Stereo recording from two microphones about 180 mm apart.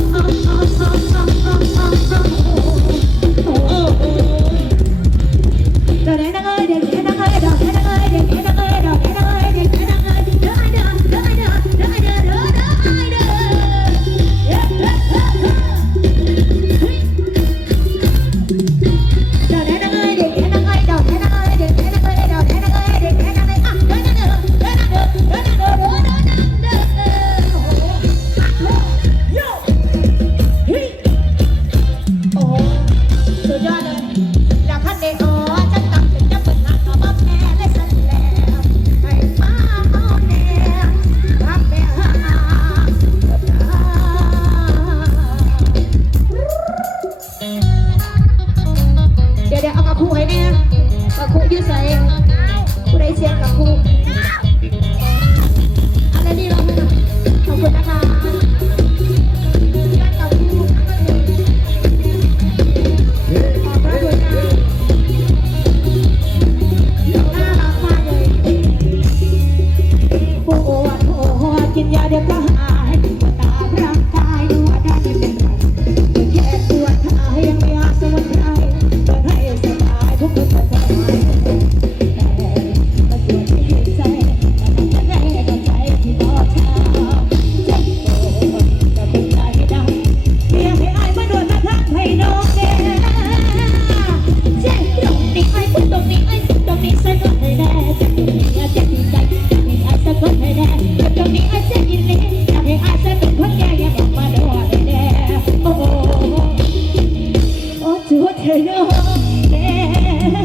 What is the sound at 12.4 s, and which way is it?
Music, 45° right (ahead or behind).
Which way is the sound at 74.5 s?
45° right (ahead or behind).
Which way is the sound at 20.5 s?
Centre (ahead or behind).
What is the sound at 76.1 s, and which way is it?
Music, centre (ahead or behind).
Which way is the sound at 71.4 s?
Centre (ahead or behind).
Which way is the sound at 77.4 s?
Centre (ahead or behind).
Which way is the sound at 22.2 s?
Centre (ahead or behind).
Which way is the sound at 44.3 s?
Centre (ahead or behind).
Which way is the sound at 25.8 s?
35° right (ahead or behind).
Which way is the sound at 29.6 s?
15° right (ahead or behind).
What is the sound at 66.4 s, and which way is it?
Music, centre (ahead or behind).